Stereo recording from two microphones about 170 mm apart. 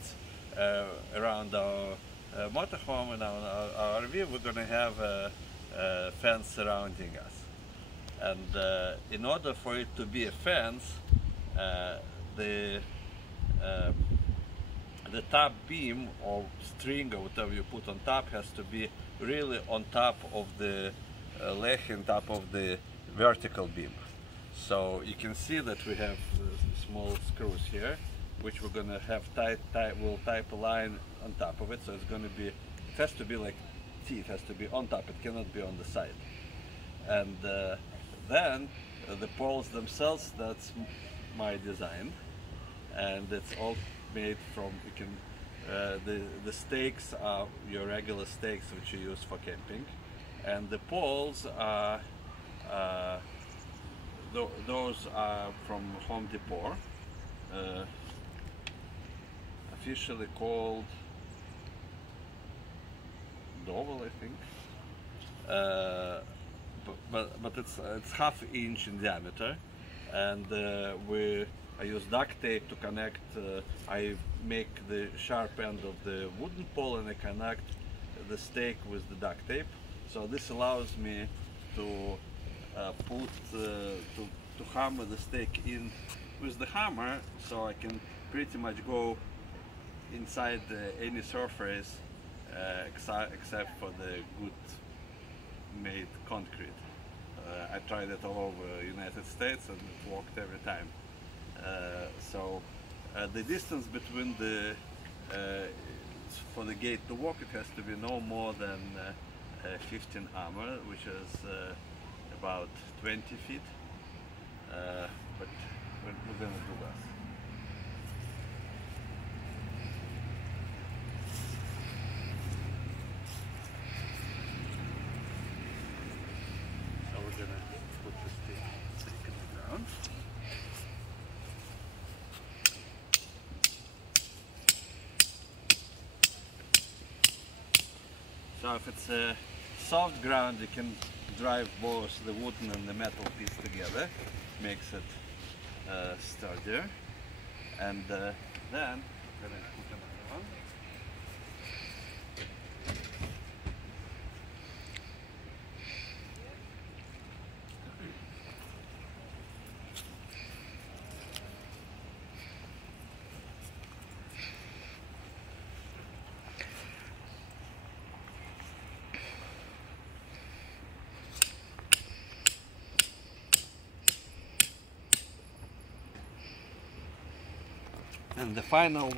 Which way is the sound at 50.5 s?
10° left (ahead or behind).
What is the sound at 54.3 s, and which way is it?
Speech, 10° left (ahead or behind).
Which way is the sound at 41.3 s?
5° left (ahead or behind).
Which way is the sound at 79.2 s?
10° left (ahead or behind).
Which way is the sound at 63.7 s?
5° left (ahead or behind).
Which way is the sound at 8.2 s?
15° left (ahead or behind).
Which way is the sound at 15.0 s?
10° left (ahead or behind).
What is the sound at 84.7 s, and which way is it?
Speech, 5° left (ahead or behind).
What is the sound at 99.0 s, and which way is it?
Speech, 15° left (ahead or behind).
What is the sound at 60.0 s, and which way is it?
Speech, 5° left (ahead or behind).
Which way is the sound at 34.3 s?
10° left (ahead or behind).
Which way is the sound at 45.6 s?
10° left (ahead or behind).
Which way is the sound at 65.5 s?
5° left (ahead or behind).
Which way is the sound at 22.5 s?
20° left (ahead or behind).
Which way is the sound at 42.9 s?
10° left (ahead or behind).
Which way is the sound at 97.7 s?
5° left (ahead or behind).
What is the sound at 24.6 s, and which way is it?
Speech, 20° left (ahead or behind).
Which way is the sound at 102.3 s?
10° left (ahead or behind).